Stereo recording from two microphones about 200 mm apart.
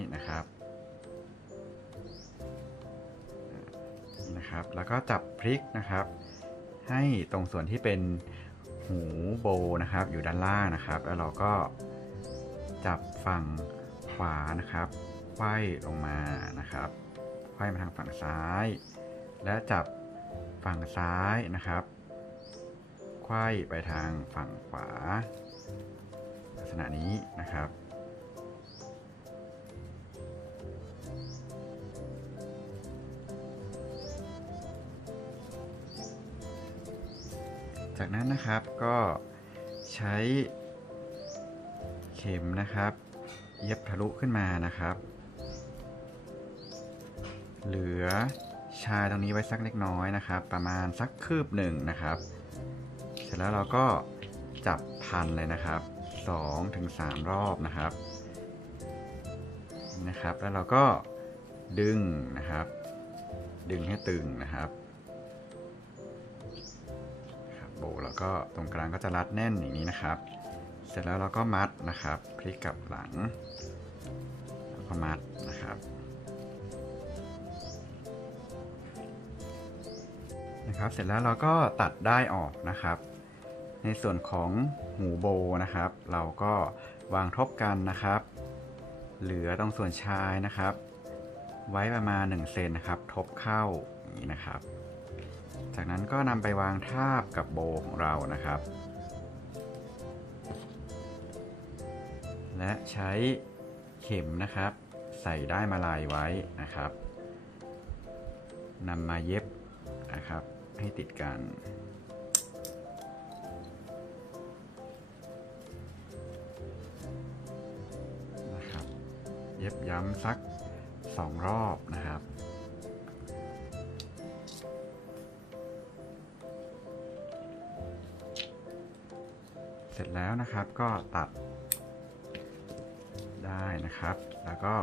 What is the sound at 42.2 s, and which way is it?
Speech, 5° left (ahead or behind).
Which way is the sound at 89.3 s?
10° left (ahead or behind).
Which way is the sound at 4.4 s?
5° left (ahead or behind).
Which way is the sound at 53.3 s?
5° left (ahead or behind).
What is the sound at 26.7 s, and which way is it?
Speech, 5° left (ahead or behind).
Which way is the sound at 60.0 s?
5° left (ahead or behind).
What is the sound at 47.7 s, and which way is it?
Speech, 5° left (ahead or behind).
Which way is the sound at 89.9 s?
10° left (ahead or behind).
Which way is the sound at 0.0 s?
Centre (ahead or behind).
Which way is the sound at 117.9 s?
5° left (ahead or behind).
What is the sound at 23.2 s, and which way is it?
Speech, 5° left (ahead or behind).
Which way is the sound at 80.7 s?
Centre (ahead or behind).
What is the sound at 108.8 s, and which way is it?
Speech, 10° left (ahead or behind).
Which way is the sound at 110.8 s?
10° left (ahead or behind).